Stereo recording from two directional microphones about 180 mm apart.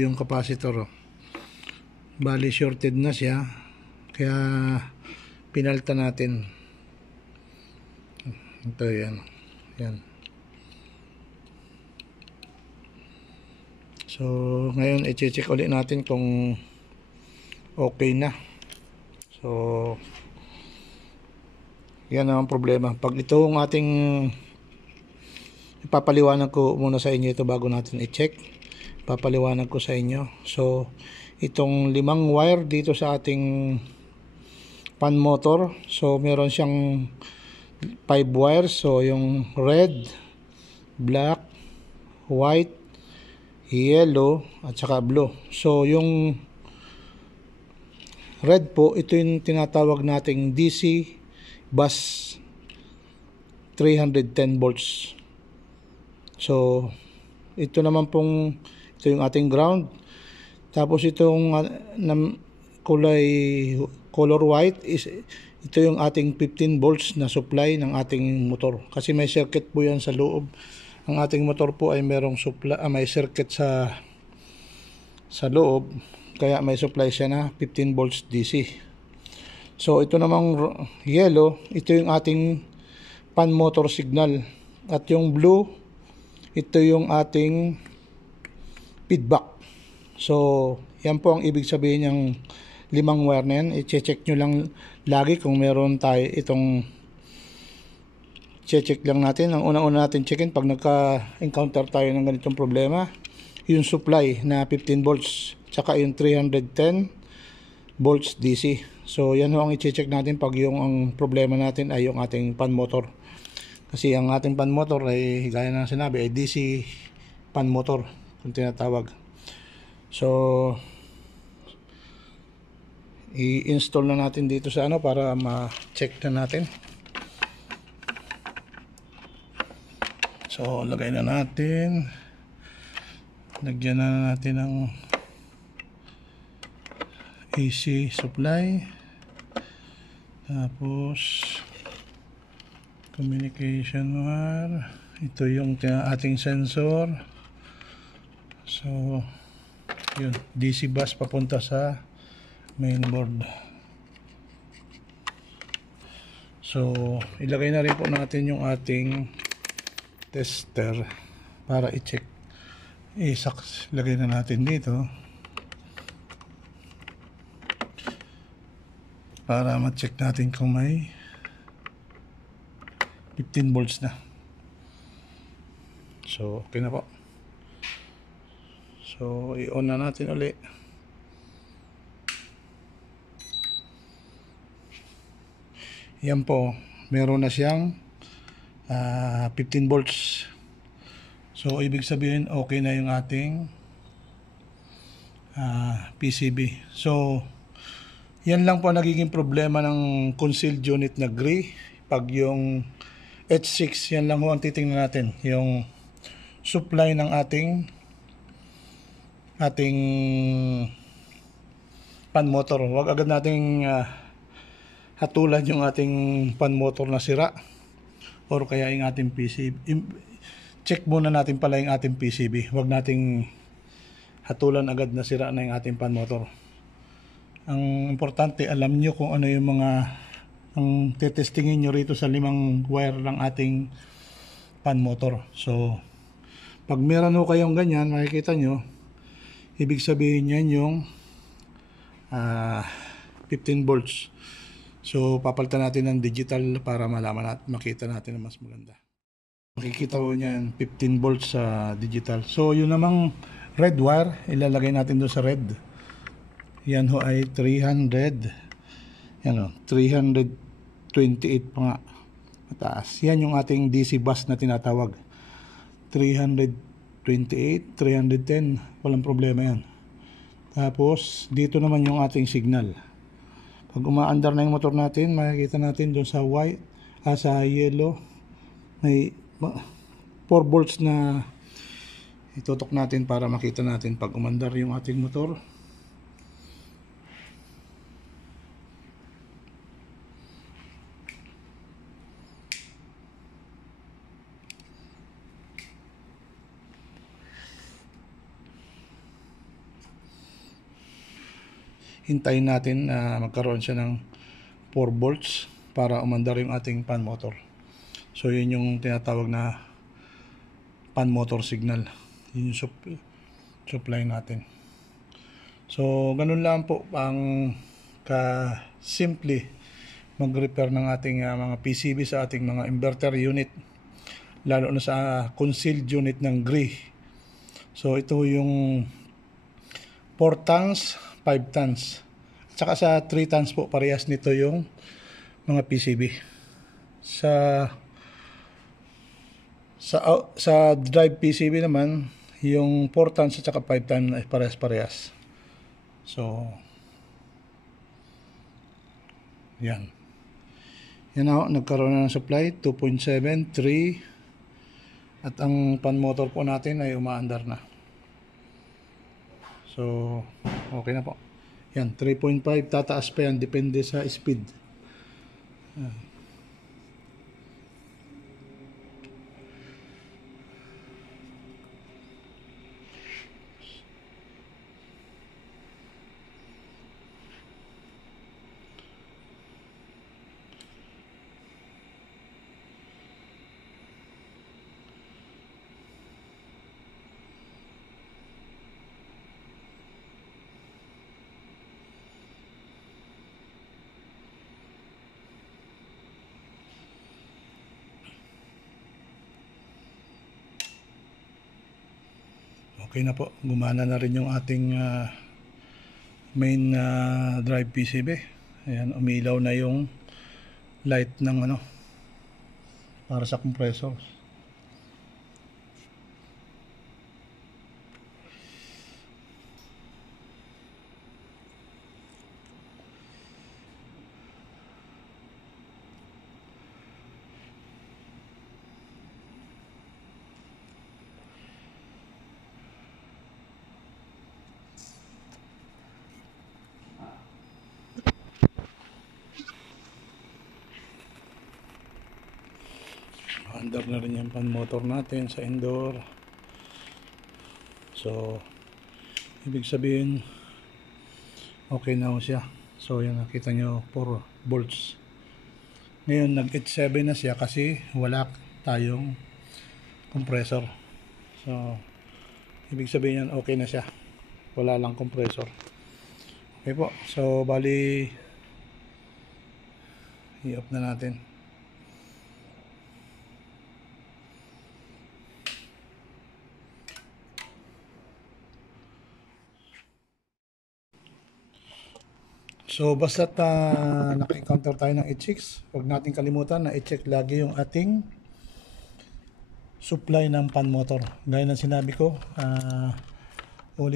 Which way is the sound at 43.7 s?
5° right (ahead or behind).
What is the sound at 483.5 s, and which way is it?
Speech, 10° left (ahead or behind).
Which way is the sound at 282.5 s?
Centre (ahead or behind).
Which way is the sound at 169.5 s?
5° right (ahead or behind).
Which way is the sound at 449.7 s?
5° left (ahead or behind).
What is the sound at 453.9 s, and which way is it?
Speech, 20° left (ahead or behind).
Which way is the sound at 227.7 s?
5° left (ahead or behind).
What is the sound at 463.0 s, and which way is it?
Speech, 10° left (ahead or behind).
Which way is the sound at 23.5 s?
Centre (ahead or behind).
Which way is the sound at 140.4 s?
5° right (ahead or behind).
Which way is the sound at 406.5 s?
Centre (ahead or behind).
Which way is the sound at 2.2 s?
Centre (ahead or behind).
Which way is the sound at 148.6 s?
Centre (ahead or behind).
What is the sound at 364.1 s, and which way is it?
Speech, 20° right (ahead or behind).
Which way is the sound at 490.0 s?
20° left (ahead or behind).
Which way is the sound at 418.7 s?
Centre (ahead or behind).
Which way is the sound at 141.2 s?
5° right (ahead or behind).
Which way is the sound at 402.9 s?
5° left (ahead or behind).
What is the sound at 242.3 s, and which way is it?
Speech, centre (ahead or behind).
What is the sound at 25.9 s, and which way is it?
Speech, centre (ahead or behind).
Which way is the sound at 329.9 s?
Centre (ahead or behind).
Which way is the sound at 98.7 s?
Centre (ahead or behind).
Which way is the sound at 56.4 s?
Centre (ahead or behind).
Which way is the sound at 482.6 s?
Centre (ahead or behind).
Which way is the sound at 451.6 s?
10° left (ahead or behind).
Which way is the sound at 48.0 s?
Centre (ahead or behind).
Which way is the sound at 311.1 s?
Centre (ahead or behind).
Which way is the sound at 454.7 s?
10° left (ahead or behind).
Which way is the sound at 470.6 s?
Centre (ahead or behind).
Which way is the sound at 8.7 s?
Centre (ahead or behind).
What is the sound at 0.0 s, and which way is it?
Speech, centre (ahead or behind).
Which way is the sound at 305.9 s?
Centre (ahead or behind).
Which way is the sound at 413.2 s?
20° right (ahead or behind).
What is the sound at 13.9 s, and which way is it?
Speech, centre (ahead or behind).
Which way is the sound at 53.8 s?
Centre (ahead or behind).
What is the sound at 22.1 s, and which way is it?
Speech, centre (ahead or behind).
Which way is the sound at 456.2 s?
10° left (ahead or behind).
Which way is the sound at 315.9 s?
Centre (ahead or behind).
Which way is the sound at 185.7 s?
Centre (ahead or behind).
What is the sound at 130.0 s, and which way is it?
Speech, centre (ahead or behind).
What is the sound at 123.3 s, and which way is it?
Speech, 5° left (ahead or behind).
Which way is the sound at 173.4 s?
5° left (ahead or behind).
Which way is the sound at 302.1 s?
Centre (ahead or behind).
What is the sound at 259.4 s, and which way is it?
A man's voice, 5° left (ahead or behind).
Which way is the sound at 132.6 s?
10° right (ahead or behind).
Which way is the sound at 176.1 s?
Centre (ahead or behind).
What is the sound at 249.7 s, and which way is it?
Speech, centre (ahead or behind).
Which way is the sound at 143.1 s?
5° left (ahead or behind).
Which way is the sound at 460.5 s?
5° left (ahead or behind).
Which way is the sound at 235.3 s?
Centre (ahead or behind).